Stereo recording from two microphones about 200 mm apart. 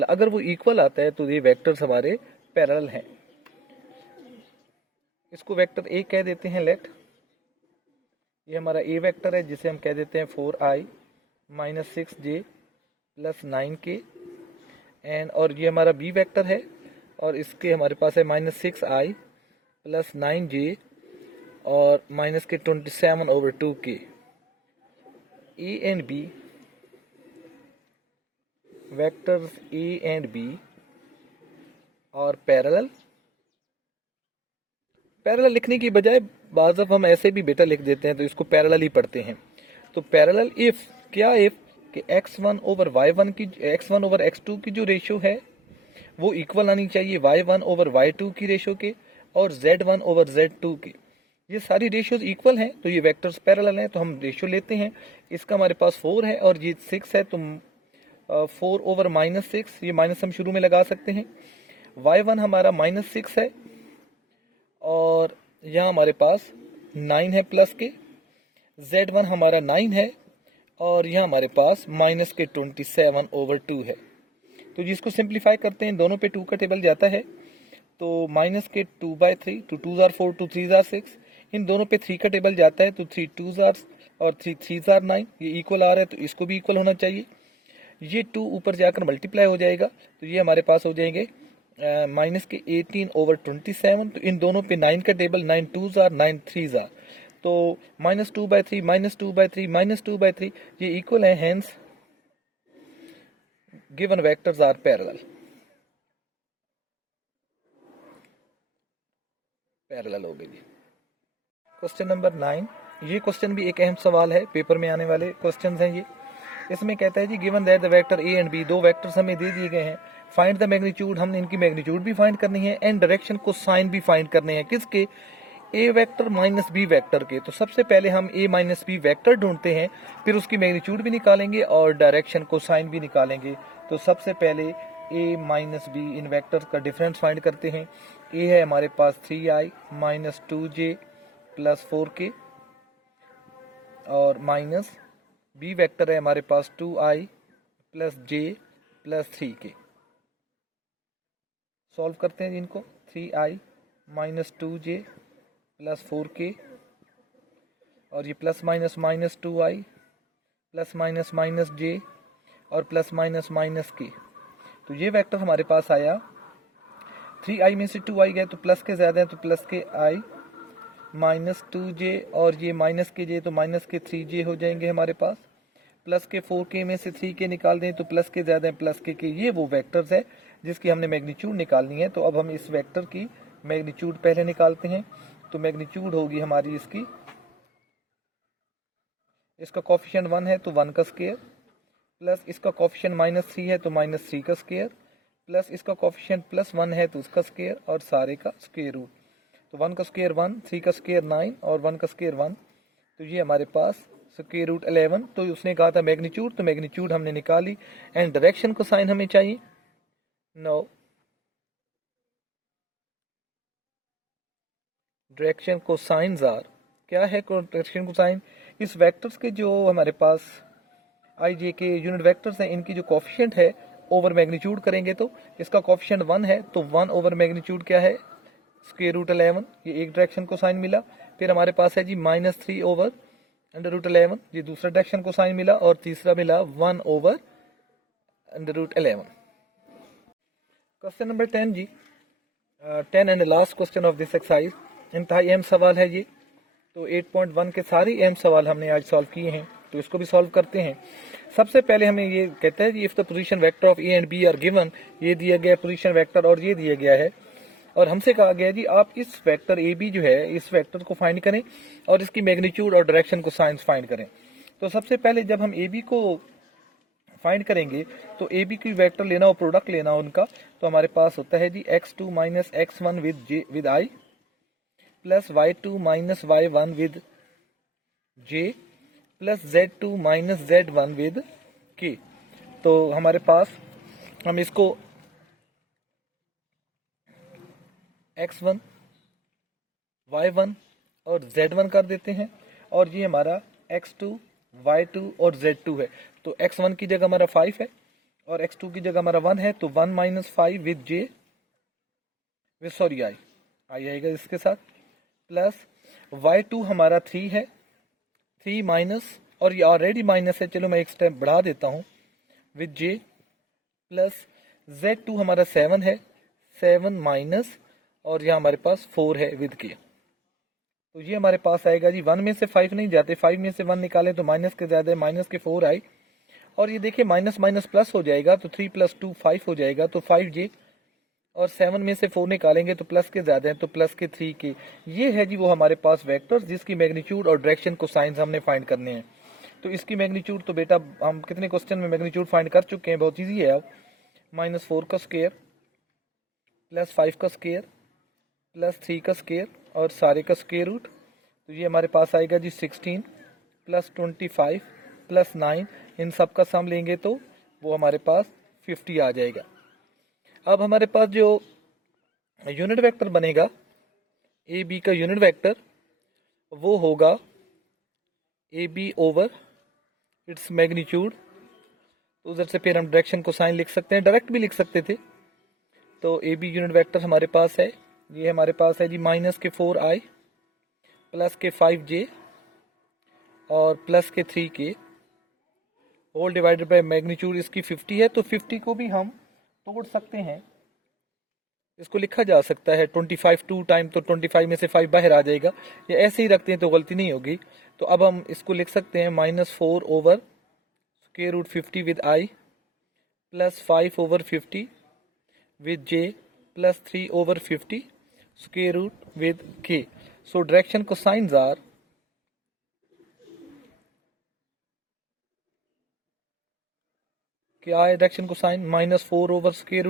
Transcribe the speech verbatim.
अगर वो इक्वल आता है तो ये वेक्टर्स हमारे पैरेलल हैं। इसको वेक्टर ए कह देते हैं। लेट ये हमारा ए वेक्टर है जिसे हम कह देते हैं फोर आई माइनस सिक्स जे प्लस नाइन के एंड और ये हमारा बी वेक्टर है और इसके हमारे पास है माइनस सिक्स आई प्लस नाइन जे और माइनस के ट्वेंटी सेवन ओवर टू के। A and B vectors A and B और पैरेलल। पैरेलल लिखने की बजाय बाज़ दफ़ा हम ऐसे भी बेटा लिख देते हैं तो इसको पैरेलल ही पढ़ते हैं। तो पैरेलल इफ क्या इफ कि x one over Y one की x one over x to की जो रेशियो है वो इक्वल आनी चाहिए Y one over Y to की रेशियो के और Z one over Z to के। ये सारी रेशियोज इक्वल हैं तो ये वेक्टर्स पैरेलल हैं। तो हम रेशियो लेते हैं, इसका हमारे पास फोर है और ये सिक्स है तो फोर ओवर माइनस सिक्स, ये माइनस हम शुरू में लगा सकते हैं। वाई वन हमारा माइनस सिक्स है और यहाँ हमारे पास नाइन है प्लस के। जेड वन हमारा नाइन है और यहाँ हमारे पास माइनस के ट्वेंटी सेवन ओवर टू है। तो जिसको सिंप्लीफाई करते हैं दोनों पे टू का टेबल जाता है तो माइनस के two by three, to to jar four, to three jar six, इन दोनों पे थ्री का टेबल जाता है तो थ्री टू जार और थ्री थ्री जार नाइन, ये इक्वल आ रहा है तो इसको भी इक्वल होना चाहिए। ये टू ऊपर जाकर मल्टीप्लाई हो जाएगा तो ये हमारे पास हो जाएंगे माइनस के एटीन ओवर ट्वेंटी सेवन। तो इन दोनों पे नाइन का table, nine to jar nine three jar, तो minus two by three minus two by three minus two by three ये इक्वल है। Hence given vectors are parallel. Parallel हो गई। Question number nine, ये क्वेश्चन भी एक अहम सवाल है, पेपर में आने वाले क्वेश्चन हैं ये। इसमें कहता है जी given that the vector A and B, दो वेक्टर्स हमें दे दिए गए हैं, फाइंड द मैग्नीट्यूड, हमने इनकी मैग्नीट्यूड भी फाइंड करनी है एंड डायरेक्शन को साइन भी फाइंड करने हैं। किसके? ए वेक्टर माइनस बी वेक्टर के। तो सबसे पहले हम ए माइनस बी वेक्टर ढूंढते हैं, फिर उसकी मैग्नीट्यूड भी निकालेंगे और डायरेक्शन को साइन भी निकालेंगे। तो सबसे पहले ए माइनस बी इन वेक्टर्स का डिफरेंस फाइंड करते हैं। ए है हमारे पास थ्री आई माइनस टू जे प्लस फोर के और माइनस बी वेक्टर है हमारे पास to I plus J plus three के। सॉल्व करते हैं इनको। थ्री आई माइनस टू जे प्लस फोर के और ये प्लस माइनस माइनस टू आई प्लस माइनस माइनस जे और प्लस माइनस माइनस के। तो ये वेक्टर हमारे पास आया, थ्री आई में से टू आई गए तो प्लस के ज्यादा है तो प्लस के आई माइनस टू जे और ये माइनस के जे तो माइनस के थ्री जे हो जाएंगे हमारे पास। प्लस के फोर के में से थ्री के निकाल दें तो प्लस के ज्यादा है प्लस के के। ये वो वेक्टर्स है जिसकी हमने मैग्नीट्यूड निकालनी है। तो अब हम इस वेक्टर की मैग्नीट्यूड पहले निकालते हैं। तो मैग्नीट्यूड होगी हमारी इसकी, इसका कोफिशिएंट वन है तो वन का स्क्वायर प्लस इसका कोफिशिएंट माइनस थ्री है तो माइनस थ्री का स्क्वायर प्लस इसका कोफिशिएंट प्लस वन है तो उसका स्क्वायर और सारे का स्क्वायर रूट। तो वन का स्क्वायर वन, थ्री का स्क्वायर नाइन और वन का स्क्वायर वन, तो ये हमारे पास स्क्वायर रूट इलेवन। तो उसने कहा था मैग्नीट्यूड, तो मैग्नीट्यूड हमने निकाली एंड डायरेक्शन को साइन हमें चाहिए। नो डायरेक्शन कोसाइंस आर, क्या है डायरेक्शन कोसाइन? इस वेक्टर्स के जो हमारे पास आई जे के यूनिट वेक्टर्स हैं, इनकी जो कोफिशिएंट है ओवर मैग्नीट्यूड करेंगे तो इसका कोफिशिएंट वन है, तो वन ओवर मैग्नीट्यूड क्या है? स्क्वायर रूट इलेवन, ये एक डायरेक्शन कोसाइन मिला। फिर हमारे पास है जी minus three over under root eleven, ये दूसरा डायरेक्शन कोसाइन मिला। और तीसरा मिला one over under root eleven. Question number ten G, ten and last question of this exercise, इंतहाई अहम सवाल है ये। तो एट पॉइंट वन के सारे अहम सवाल हमने आज सॉल्व किए हैं, तो इसको भी सॉल्व करते हैं। सबसे पहले हमें ये कहता है if the position vector of A and B are given, ये दिया गया पोजीशन वेक्टर और ये दिया गया है, और हमसे कहा गया जी आप इस वेक्टर ए बी जो है इस वेक्टर को फाइंड करें और इसकी मैग्नीट्यूड और डायरेक्शन को साइंस फाइंड करें। तो सबसे पहले जब हम ए बी को फाइंड करेंगे तो ए बी की वेक्टर लेना और प्रोडक्ट लेना उनका, तो हमारे पास होता है जी x to minus x one with J with I plus Y to minus Y one with J plus Z to minus Z one with के। तो हमारे पास हम इसको एक्स वन वाई वन और जेड वन कर देते हैं, और ये हमारा एक्स टू वाई टू और जेड टू है। तो एक्स वन की जगह हमारा फाइव है और एक्स टू की जगह हमारा वन है, तो one minus five with J with sorry I आई आएगा इसके साथ, प्लस वाई टू हमारा थ्री है, थ्री माइनस और ये ऑलरेडी माइनस है, चलो मैं एक स्टेप बढ़ा देता हूँ, with J plus Z to हमारा सेवन है, सेवन माइनस और यहाँ हमारे पास फोर है विद के। तो ये हमारे पास आएगा जी वन में से फाइव नहीं जाते, फाइव में से वन निकालें तो माइनस के ज्यादा है, माइनस के फोर आई, और ये देखिए माइनस माइनस प्लस हो जाएगा, तो थ्री प्लस टू फाइव हो जाएगा, तो फाइव जे, और सेवन में से फोर निकालेंगे तो प्लस के ज्यादा है, तो प्लस के थ्री के। ये है जी वो हमारे पास वेक्टर्स जिसकी मैग्नीट्यूड और डायरेक्शन को साइंस हमने फाइंड करने हैं। तो इसकी मैग्नीट्यूड तो बेटा हम कितने क्वेश्चन में मैग्नीट्यूड फाइंड कर चुके हैं, बहुत ईजी है। अब माइनस फोर का स्क्वायर प्लस फाइव का स्क्वायर प्लस थ्री का स्क्वायर और सारे का स्क्वायर रूट, तो ये हमारे पास आएगा जी sixteen plus twenty five plus nine, इन सब का सम लेंगे तो वो हमारे पास फिफ्टी आ जाएगा। अब हमारे पास जो यूनिट वेक्टर बनेगा ए बी का यूनिट वेक्टर वो होगा A B over its magnitude, तो उधर से फिर हम डायरेक्शन को साइन लिख सकते हैं, डायरेक्ट भी लिख सकते थे। तो ए बी यूनिट वेक्टर हमारे पास है, ये हमारे पास है जी माइनस के फोर आई प्लस के फाइव जे और प्लस के थ्री के होल डिवाइडेड बाय मैग्नीट्यूड इसकी फिफ्टी है, तो फिफ्टी को भी हम तोड़ सकते हैं, इसको लिखा जा सकता है ट्वेंटी फाइव टू टाइम, तो ट्वेंटी फाइव में से फाइव बाहर आ जाएगा, ये ऐसे ही रखते हैं तो गलती नहीं होगी। तो अब हम इसको लिख सकते हैं minus four over square root fifty with I plus five over fifty with J plus three over fifty square root with के। सो डायरेक्शन कोसाइंस आर क्या है, direction cosine minus four over square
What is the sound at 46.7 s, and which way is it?
Speech, 50° right (ahead or behind).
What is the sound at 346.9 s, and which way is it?
Speech, 55° right (ahead or behind).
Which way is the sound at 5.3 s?
55° right (ahead or behind).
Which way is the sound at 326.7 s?
55° right (ahead or behind).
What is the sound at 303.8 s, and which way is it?
Speech, 50° right (ahead or behind).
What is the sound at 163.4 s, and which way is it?
Speech, 55° right (ahead or behind).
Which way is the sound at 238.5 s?
55° right (ahead or behind).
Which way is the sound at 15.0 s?
55° right (ahead or behind).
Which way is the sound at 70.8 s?
45° right (ahead or behind).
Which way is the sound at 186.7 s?
55° right (ahead or behind).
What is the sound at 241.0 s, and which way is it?
Speech, 55° right (ahead or behind).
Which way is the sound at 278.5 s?
50° right (ahead or behind).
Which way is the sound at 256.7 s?
55° right (ahead or behind).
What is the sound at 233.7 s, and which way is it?
Speech, 55° right (ahead or behind).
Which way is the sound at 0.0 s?
60° right (ahead or behind).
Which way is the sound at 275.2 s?
50° right (ahead or behind).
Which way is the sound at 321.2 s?
55° right (ahead or behind).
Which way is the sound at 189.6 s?
55° right (ahead or behind).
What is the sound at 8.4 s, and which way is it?
Speech, 55° right (ahead or behind).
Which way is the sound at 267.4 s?
50° right (ahead or behind).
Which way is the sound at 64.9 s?
50° right (ahead or behind).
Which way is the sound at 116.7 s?
55° right (ahead or behind).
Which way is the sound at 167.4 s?
60° right (ahead or behind).